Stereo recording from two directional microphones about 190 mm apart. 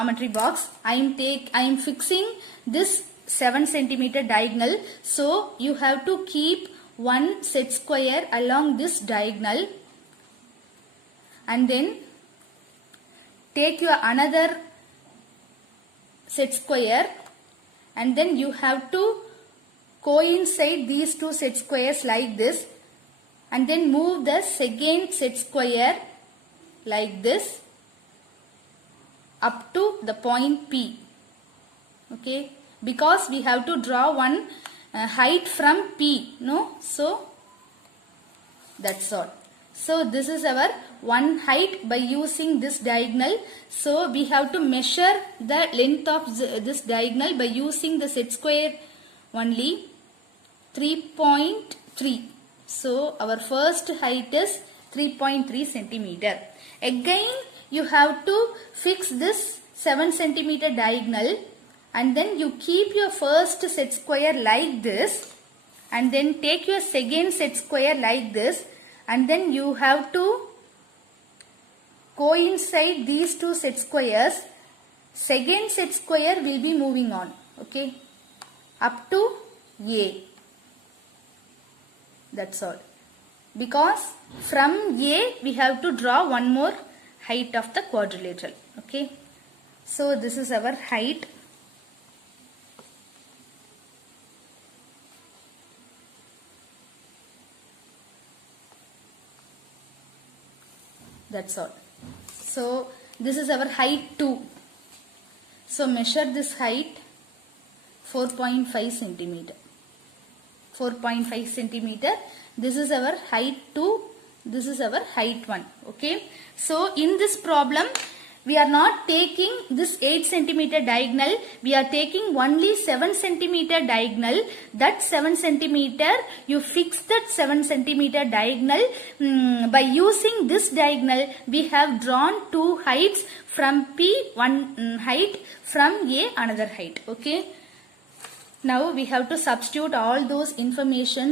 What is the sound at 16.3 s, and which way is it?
A woman's voice, 30° left (ahead or behind).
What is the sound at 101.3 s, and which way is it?
A woman's voice, 20° left (ahead or behind).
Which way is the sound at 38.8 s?
20° left (ahead or behind).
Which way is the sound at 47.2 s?
25° left (ahead or behind).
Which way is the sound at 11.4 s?
20° left (ahead or behind).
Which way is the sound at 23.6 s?
20° left (ahead or behind).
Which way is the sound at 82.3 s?
15° left (ahead or behind).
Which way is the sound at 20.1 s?
20° left (ahead or behind).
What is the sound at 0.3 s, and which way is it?
A woman's voice, 15° left (ahead or behind).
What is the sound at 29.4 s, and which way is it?
A woman's voice, 25° left (ahead or behind).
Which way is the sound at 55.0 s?
15° left (ahead or behind).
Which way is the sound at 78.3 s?
20° left (ahead or behind).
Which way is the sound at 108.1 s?
25° left (ahead or behind).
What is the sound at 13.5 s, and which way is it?
A woman's voice, 15° left (ahead or behind).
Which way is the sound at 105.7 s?
25° left (ahead or behind).